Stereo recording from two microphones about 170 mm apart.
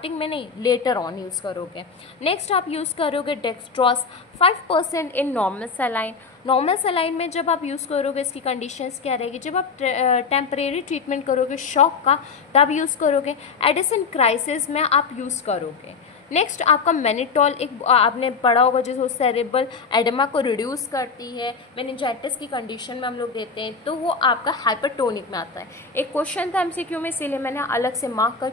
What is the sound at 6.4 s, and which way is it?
A woman's voice, 30° left (ahead or behind).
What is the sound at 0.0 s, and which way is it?
A woman's voice, 30° left (ahead or behind).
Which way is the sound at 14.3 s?
40° left (ahead or behind).